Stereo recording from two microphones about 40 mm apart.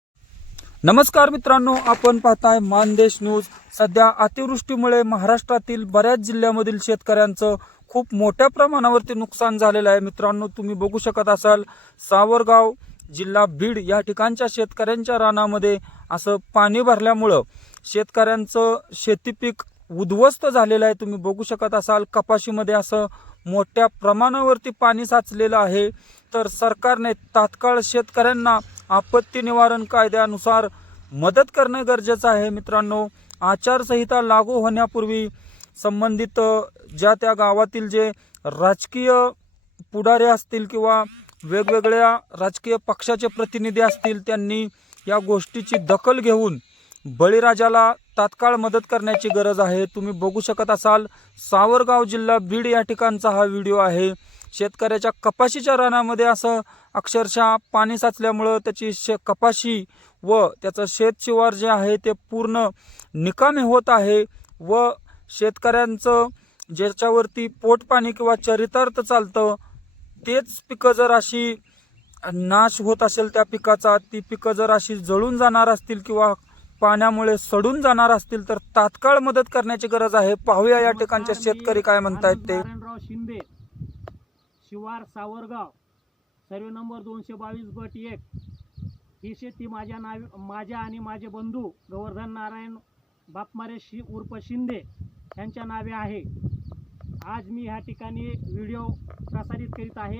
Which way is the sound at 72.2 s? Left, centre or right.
Left.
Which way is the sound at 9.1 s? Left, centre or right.
Left.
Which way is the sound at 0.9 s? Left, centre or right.
Left.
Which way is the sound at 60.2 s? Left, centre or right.
Left.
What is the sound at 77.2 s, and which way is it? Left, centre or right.
Speech, left.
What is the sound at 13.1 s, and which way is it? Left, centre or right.
Speech, left.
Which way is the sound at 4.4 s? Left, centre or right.
Left.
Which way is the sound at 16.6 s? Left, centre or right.
Left.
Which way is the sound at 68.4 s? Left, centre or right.
Left.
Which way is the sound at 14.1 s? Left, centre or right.
Left.